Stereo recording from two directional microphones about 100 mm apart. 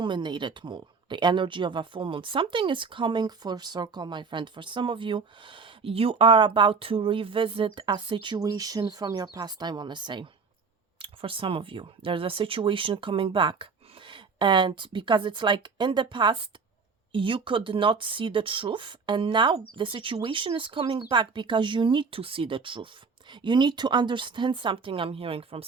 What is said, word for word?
illuminated moon, the energy of a full moon. Something is coming full circle, my friend. For some of you, you are about to revisit a situation from your past, I want to say. For some of you, there's a situation coming back. And because it's like in the past, you could not see the truth. And now the situation is coming back because you need to see the truth. You need to understand something I'm hearing from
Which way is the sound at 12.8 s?
60° right (ahead or behind).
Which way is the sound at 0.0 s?
50° right (ahead or behind).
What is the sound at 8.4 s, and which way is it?
Speech, 35° right (ahead or behind).